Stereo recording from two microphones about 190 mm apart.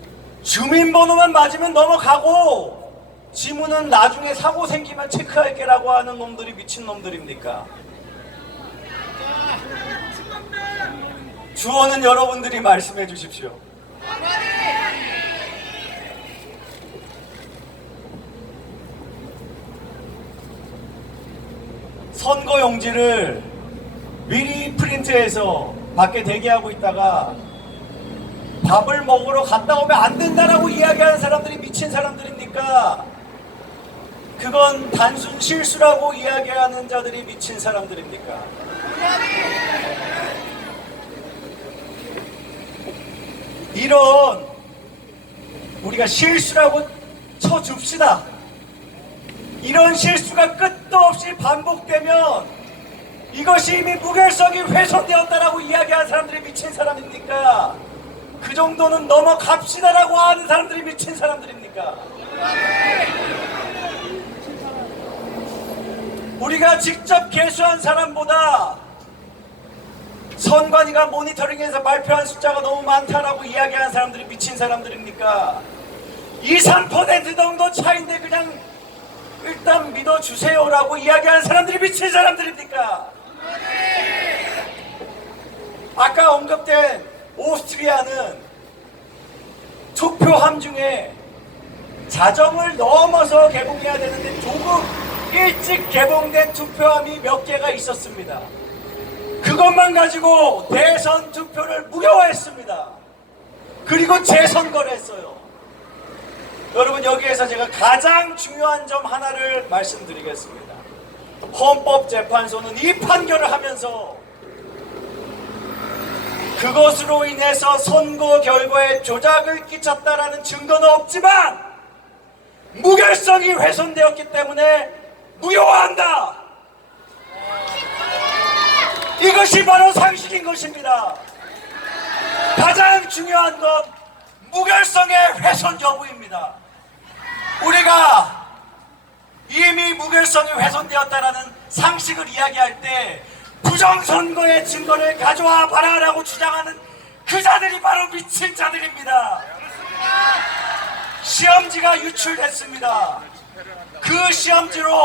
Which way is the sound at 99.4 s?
25° left (ahead or behind).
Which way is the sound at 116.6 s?
25° left (ahead or behind).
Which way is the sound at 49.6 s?
25° left (ahead or behind).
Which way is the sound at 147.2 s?
25° left (ahead or behind).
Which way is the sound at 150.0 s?
50° right (ahead or behind).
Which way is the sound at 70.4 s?
25° left (ahead or behind).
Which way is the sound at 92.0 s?
30° left (ahead or behind).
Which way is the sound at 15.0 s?
55° right (ahead or behind).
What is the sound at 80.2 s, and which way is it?
Speech, 30° left (ahead or behind).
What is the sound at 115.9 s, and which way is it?
Vehicle, 60° left (ahead or behind).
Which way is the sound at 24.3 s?
25° left (ahead or behind).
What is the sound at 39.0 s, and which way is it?
Speech, 45° right (ahead or behind).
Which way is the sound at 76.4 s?
30° left (ahead or behind).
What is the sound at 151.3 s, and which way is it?
A man's voice, 25° left (ahead or behind).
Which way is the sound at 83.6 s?
55° right (ahead or behind).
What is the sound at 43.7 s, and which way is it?
Speech, 25° left (ahead or behind).